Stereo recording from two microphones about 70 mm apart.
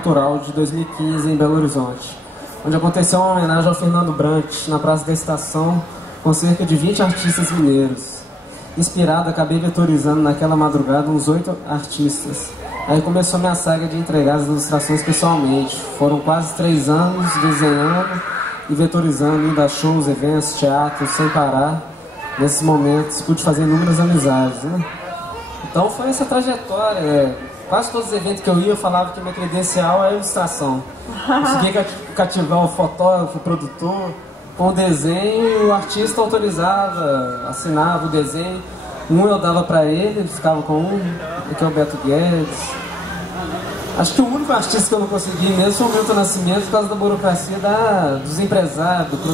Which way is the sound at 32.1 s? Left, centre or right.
Left.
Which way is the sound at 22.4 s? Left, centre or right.
Left.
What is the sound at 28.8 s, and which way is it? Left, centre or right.
A man's voice, left.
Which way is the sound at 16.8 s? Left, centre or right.
Left.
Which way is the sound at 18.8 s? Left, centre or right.
Left.